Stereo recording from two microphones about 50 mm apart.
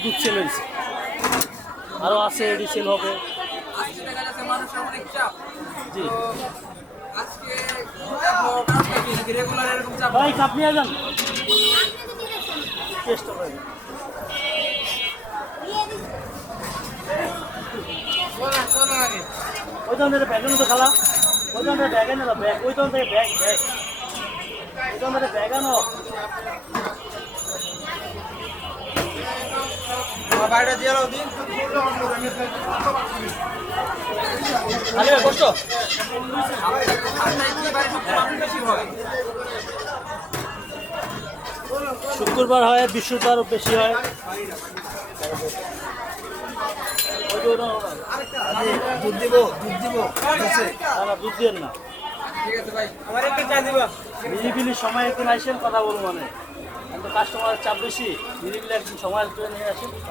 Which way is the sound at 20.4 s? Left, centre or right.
Left.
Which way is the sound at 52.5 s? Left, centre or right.
Left.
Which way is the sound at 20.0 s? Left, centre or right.
Centre.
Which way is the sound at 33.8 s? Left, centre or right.
Centre.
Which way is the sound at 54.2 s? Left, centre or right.
Left.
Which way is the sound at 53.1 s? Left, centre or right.
Left.